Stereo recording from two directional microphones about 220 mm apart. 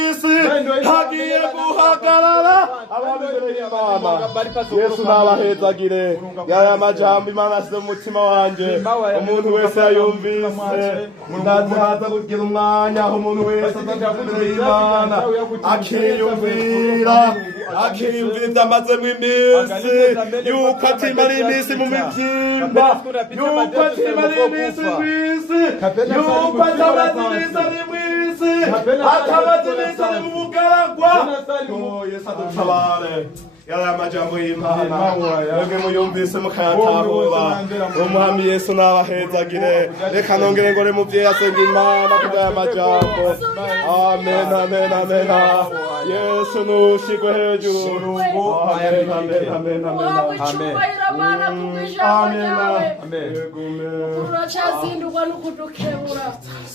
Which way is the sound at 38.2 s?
25° right (ahead or behind).